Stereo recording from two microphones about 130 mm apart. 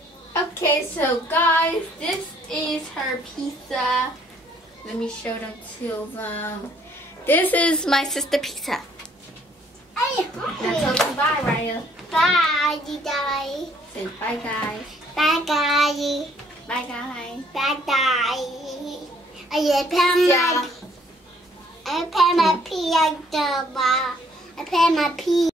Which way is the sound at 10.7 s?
5° left (ahead or behind).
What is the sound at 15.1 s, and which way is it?
Child singing, centre (ahead or behind).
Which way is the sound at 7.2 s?
15° left (ahead or behind).